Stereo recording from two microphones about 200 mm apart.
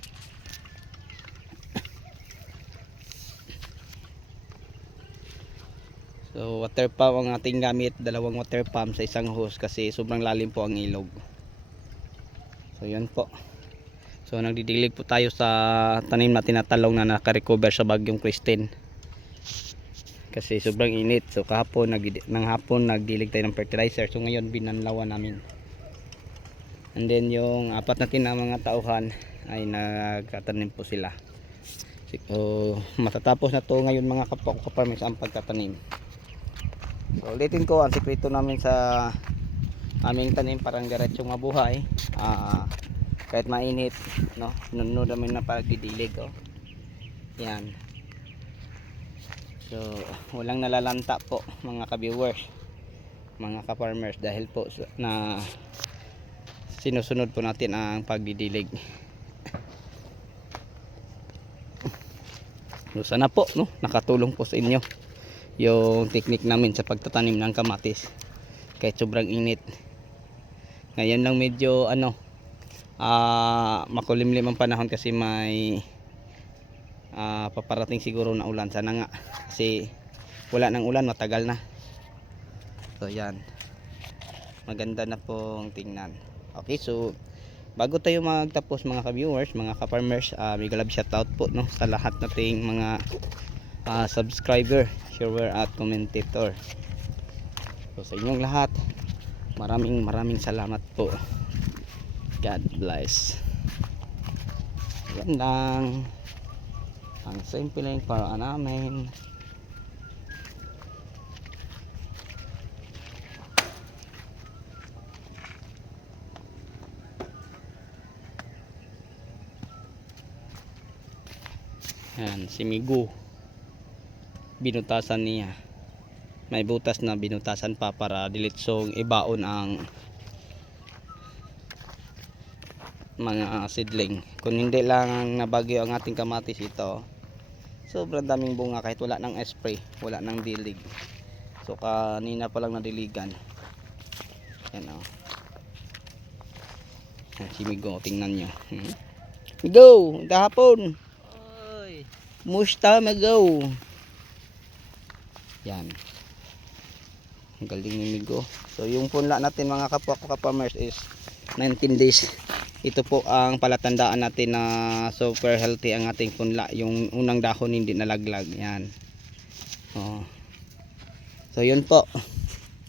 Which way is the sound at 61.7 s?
15° right (ahead or behind).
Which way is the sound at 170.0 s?
5° left (ahead or behind).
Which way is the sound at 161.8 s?
20° left (ahead or behind).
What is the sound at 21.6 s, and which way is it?
Speech, 10° left (ahead or behind).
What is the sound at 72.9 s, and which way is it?
Speech, centre (ahead or behind).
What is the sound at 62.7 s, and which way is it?
Speech, 10° right (ahead or behind).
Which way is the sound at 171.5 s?
15° left (ahead or behind).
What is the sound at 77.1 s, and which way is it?
Speech, 5° right (ahead or behind).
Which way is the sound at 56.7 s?
Centre (ahead or behind).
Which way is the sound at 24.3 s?
65° left (ahead or behind).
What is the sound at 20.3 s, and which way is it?
Speech, 10° left (ahead or behind).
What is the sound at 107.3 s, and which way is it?
Speech, 15° right (ahead or behind).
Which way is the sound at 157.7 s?
5° left (ahead or behind).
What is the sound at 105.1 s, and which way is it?
Speech, 10° right (ahead or behind).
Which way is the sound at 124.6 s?
5° right (ahead or behind).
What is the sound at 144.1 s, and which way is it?
Walk, 25° right (ahead or behind).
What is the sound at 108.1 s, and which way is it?
Speech, 15° right (ahead or behind).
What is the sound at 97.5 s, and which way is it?
Speech, 15° right (ahead or behind).